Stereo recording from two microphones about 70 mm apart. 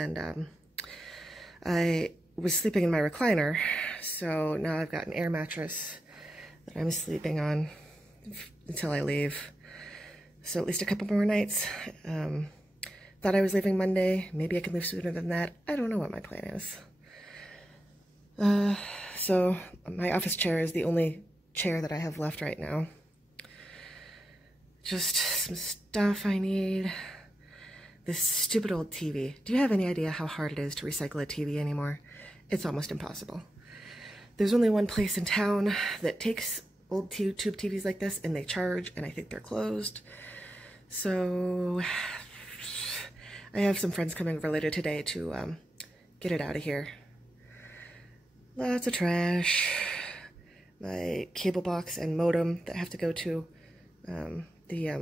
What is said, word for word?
And um, I was sleeping in my recliner, so now I've got an air mattress that I'm sleeping on until I leave. So at least a couple more nights. Um, thought I was leaving Monday. Maybe I can leave sooner than that. I don't know what my plan is. Uh, so my office chair is the only chair that I have left right now. Just some stuff I need. This stupid old T V. Do you have any idea how hard it is to recycle a T V anymore? It's almost impossible. There's only one place in town that takes old tube T Vs like this, and they charge, and I think they're closed. So I have some friends coming over later today to um, get it out of here. Lots of trash. My cable box and modem that have to go to um, the um,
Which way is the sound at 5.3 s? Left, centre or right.
Right.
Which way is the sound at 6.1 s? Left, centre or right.
Centre.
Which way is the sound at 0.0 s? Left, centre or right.
Centre.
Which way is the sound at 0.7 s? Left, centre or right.
Centre.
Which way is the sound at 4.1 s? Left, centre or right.
Left.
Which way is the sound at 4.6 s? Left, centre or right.
Centre.